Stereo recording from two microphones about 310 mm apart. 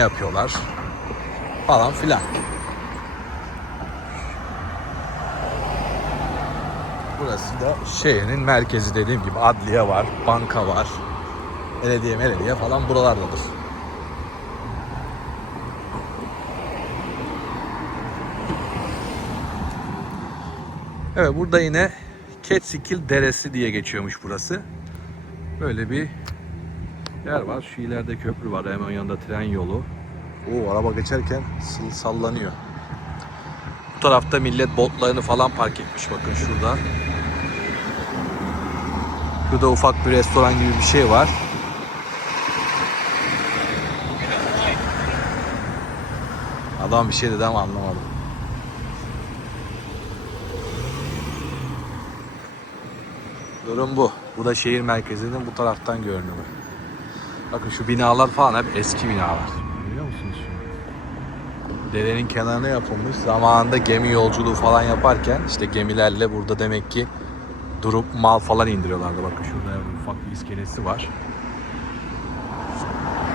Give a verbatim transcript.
yapıyorlar falan filan. Burası da şehrin merkezi, dediğim gibi adliye var, banka var, belediye belediye falan buralardadır. Evet, burada yine Catskill Deresi diye geçiyormuş burası. Böyle bir yer var. Şu ileride köprü var. Hemen yanında tren yolu. Oo, araba geçerken sallanıyor. Bu tarafta millet botlarını falan park etmiş. Bakın şurada. Şurada ufak bir restoran gibi bir şey var. Adam bir şey dedi ama anlamadım. Durum bu. Bu da şehir merkezinin bu taraftan görünümü. Bakın şu binalar falan hep eski binalar. Biliyor musunuz şu? Derenin kenarına yapılmış. Zamanında gemi yolculuğu falan yaparken işte gemilerle burada demek ki durup mal falan indiriyorlardı. Bakın şurada ufak bir iskelesi var.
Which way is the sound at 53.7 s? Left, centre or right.
Centre.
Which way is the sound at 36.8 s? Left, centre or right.
Left.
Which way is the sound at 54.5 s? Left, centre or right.
Centre.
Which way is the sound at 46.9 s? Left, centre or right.
Centre.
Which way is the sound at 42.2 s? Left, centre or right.
Left.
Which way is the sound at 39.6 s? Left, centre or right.
Centre.